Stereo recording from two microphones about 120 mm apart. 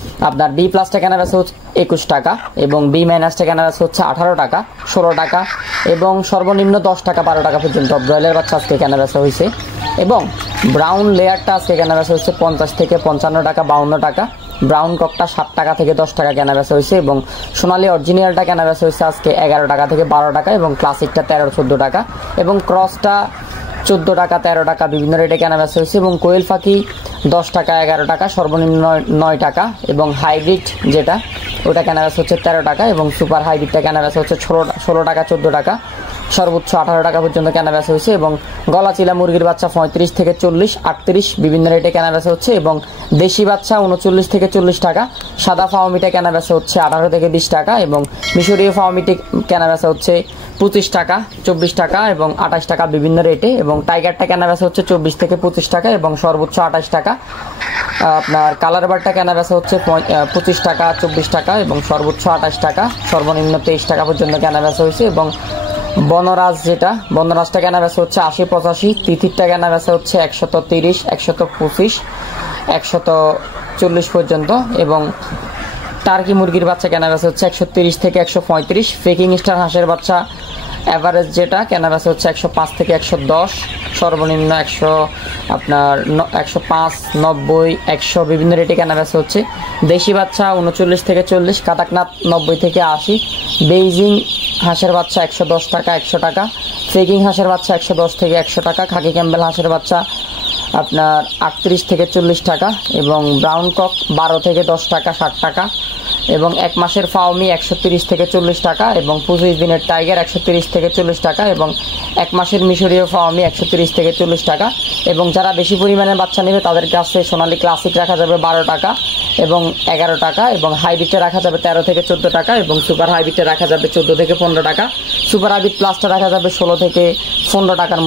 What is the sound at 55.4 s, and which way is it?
Speech, 25° right (ahead or behind).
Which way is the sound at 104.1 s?
35° right (ahead or behind).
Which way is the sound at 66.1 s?
25° right (ahead or behind).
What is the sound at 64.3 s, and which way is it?
Speech, 25° right (ahead or behind).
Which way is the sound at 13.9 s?
35° right (ahead or behind).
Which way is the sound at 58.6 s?
30° right (ahead or behind).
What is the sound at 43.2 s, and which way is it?
Speech, 30° right (ahead or behind).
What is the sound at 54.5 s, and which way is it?
Speech, 10° right (ahead or behind).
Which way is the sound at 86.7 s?
45° right (ahead or behind).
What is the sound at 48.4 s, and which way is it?
Speech, 25° right (ahead or behind).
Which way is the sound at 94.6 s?
35° right (ahead or behind).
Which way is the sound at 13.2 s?
30° right (ahead or behind).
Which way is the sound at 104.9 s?
45° right (ahead or behind).